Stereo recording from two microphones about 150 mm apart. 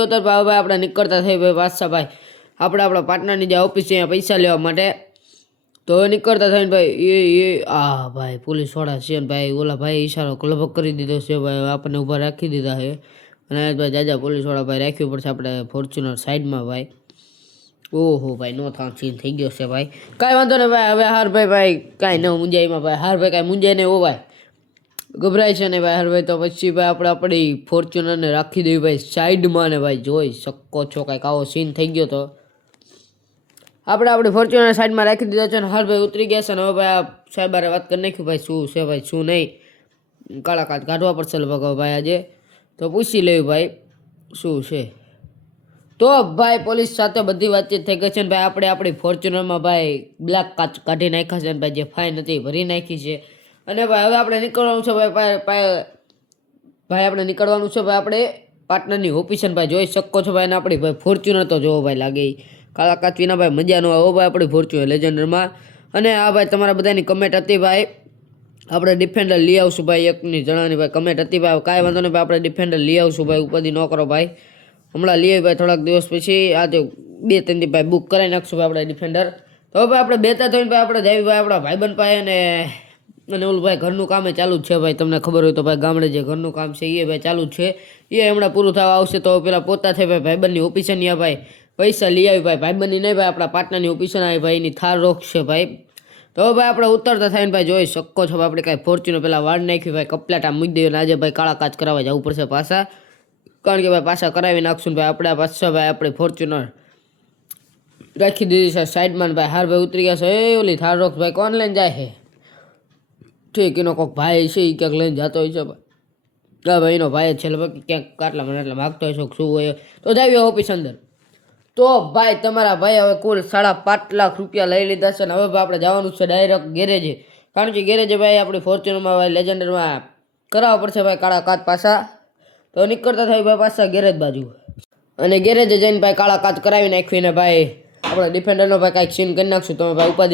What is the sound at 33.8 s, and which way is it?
Speech, 30° left (ahead or behind).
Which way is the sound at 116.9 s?
35° left (ahead or behind).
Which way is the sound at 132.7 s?
40° left (ahead or behind).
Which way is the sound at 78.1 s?
45° left (ahead or behind).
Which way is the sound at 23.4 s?
40° left (ahead or behind).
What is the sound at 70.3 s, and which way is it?
A man's voice, 65° left (ahead or behind).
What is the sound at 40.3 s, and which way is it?
Speech, 50° left (ahead or behind).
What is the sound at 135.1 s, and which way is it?
Speech, 40° left (ahead or behind).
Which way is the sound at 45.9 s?
35° left (ahead or behind).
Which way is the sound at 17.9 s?
45° left (ahead or behind).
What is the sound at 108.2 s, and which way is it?
Speech, 45° left (ahead or behind).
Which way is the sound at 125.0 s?
25° left (ahead or behind).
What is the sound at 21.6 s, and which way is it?
Speech, 10° left (ahead or behind).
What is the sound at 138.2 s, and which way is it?
Speech, 30° left (ahead or behind).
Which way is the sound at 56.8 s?
40° left (ahead or behind).